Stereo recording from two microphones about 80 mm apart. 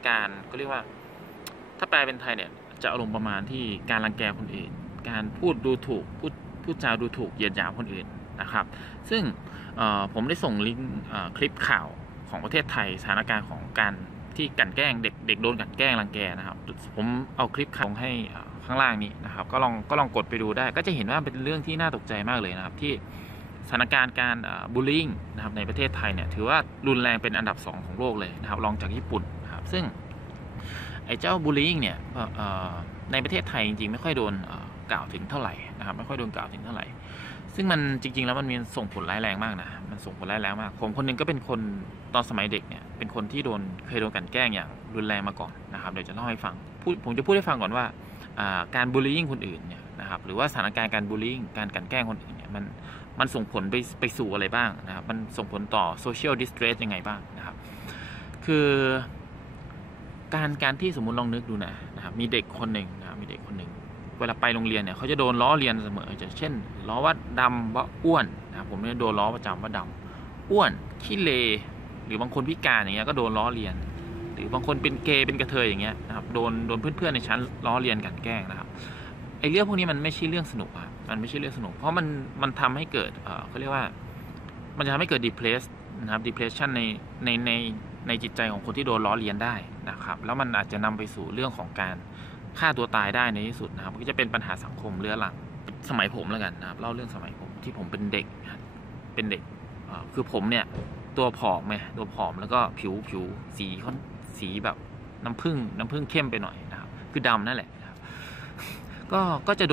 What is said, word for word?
การก็เรียกว่าถ้าแปลเป็นไทยเนี่ยจะอารมณ์ประมาณที่การรังแกคนอื่นการพูดดูถูกพูดพูดจาดูถูกเหยียดหยามคนอื่นนะครับซึ่งผมได้ส่งลิงก์คลิปข่าวของประเทศไทยสถานการณ์ของการที่กลั่นแกล้งเด็กเด็กโดนกลั่นแกล้งรังแกนะครับผมเอาคลิปข่าวให้ข้างล่างนี้นะครับก็ลองก็ลองกดไปดูได้ก็จะเห็นว่าเป็นเรื่องที่น่าตกใจมากเลยนะครับที่สถานการณ์การบูลลี่นะครับในประเทศไทยเนี่ยถือว่ารุนแรงเป็นอันดับสองของโลกเลยนะครับรองจากญี่ปุ่นนะครับซึ่งไอ้เจ้าบูลลี่เนี่ยในประเทศไทยจริงๆไม่ค่อยโดนกล่าวถึงเท่าไหร่นะครับไม่ค่อยโดนกล่าวถึงเท่าไหร่ซึ่งมันจริงๆแล้วมันมีส่งผลร้ายแรงมากนะมันส่งผลร้ายแรงมากผมคนนึงก็เป็นคนตอนสมัยเด็กเนี่ยเป็นคนที่โดนเคยโดนกลั่นแกล้งอย่างรุนแรงมาก่อนนะครับเดี๋ยวจะเล่าให้ฟังผมจะพูดให้ฟังก่อนว่าการบูลลี่คนอื่นเนี่ยนะครับหรือว่าสถานการณ์การบูลลี่การกลั่นแกล้งคนอื่นเนี่ยมันมันส่งผลไปไปสู่อะไรบ้างนะครับมันส่งผลต่อโซเชียลดิสเทรสยังไงบ้างนะครับคือการการที่สมมุติลองนึกดูนะนะครับมีเด็กคนหนึ่งนะมีเด็กคนหนึ่งเวลาไปโรงเรียนเนี่ยเขาจะโดนล้อเลียนเสมอจะเช่นล้อว่าดำว่าอ้วนนะครับผมเนี่ยโดนล้อประจำว่าดำอ้วนขี้เลหรือบางคนพิการอย่างเงี้ยก็โดนล้อเลียนหรือบางคนเป็นเกย์เป็นกระเทยอย่างเงี้ยนะครับโดนโดนเพื่อนๆในชั้นล้อเลียนกันแกล้งนะครับไอ้เรื่องพวกนี้มันไม่ใช่เรื่องสนุกอ่ะมันไม่ใช่เรื่องสนุกเพราะมันมันทำให้เกิดเอ่อเขาเรียกว่ามันจะทำให้เกิด depress นะครับ depression ในในในในจิตใจของคนที่โดนล้อเลียนได้นะครับแล้วมันอาจจะนำไปสู่เรื่องของการฆ่าตัวตายได้ในที่สุดนะครับก็จะเป็นปัญหาสังคมเรื้อรังสมัยผมแล้วกันนะครับเล่าเรื่องสมัยผมที่ผมเป็นเด็กเป็นเด็กคือผมเนี่ยตัวผอมไงตัวผอมแล้วก็ผิวผิวสีค่อนสีแบบน้ำผึ้งน้ำผึ้งเข้มไปหน่อยนะครับคือดำนั่นแหละนะครับก็ก็จะ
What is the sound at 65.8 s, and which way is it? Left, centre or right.
Speech, left.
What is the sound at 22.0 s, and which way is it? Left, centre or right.
Speech, left.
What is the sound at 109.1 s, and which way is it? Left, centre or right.
Speech, left.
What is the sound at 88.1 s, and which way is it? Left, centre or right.
Speech, centre.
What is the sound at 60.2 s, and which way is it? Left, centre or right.
Speech, centre.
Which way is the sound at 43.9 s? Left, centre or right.
Centre.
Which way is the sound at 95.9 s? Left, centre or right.
Centre.